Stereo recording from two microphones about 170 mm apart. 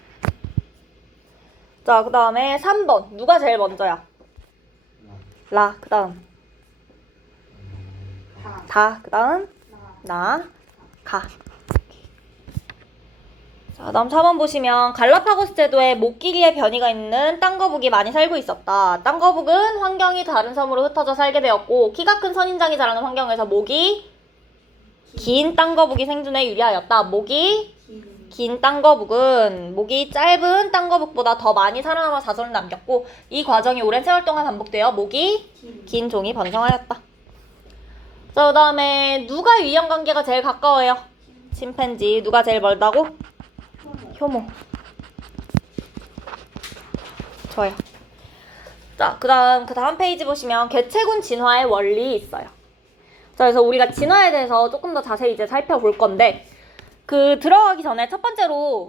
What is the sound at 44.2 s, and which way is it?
A woman's voice, 10° left (ahead or behind).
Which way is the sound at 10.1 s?
10° left (ahead or behind).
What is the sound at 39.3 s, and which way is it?
A woman's voice, centre (ahead or behind).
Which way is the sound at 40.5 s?
Centre (ahead or behind).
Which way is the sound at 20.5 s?
Centre (ahead or behind).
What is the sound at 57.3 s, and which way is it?
A woman's voice, 5° right (ahead or behind).